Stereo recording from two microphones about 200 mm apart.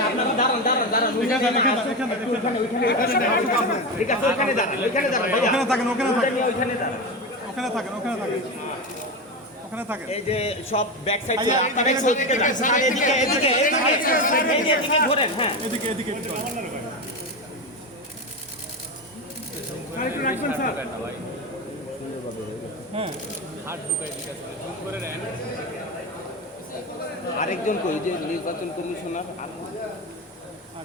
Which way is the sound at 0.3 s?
45° left (ahead or behind).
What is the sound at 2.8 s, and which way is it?
Speech, 50° left (ahead or behind).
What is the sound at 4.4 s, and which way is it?
A man's voice, 40° left (ahead or behind).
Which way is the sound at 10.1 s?
30° left (ahead or behind).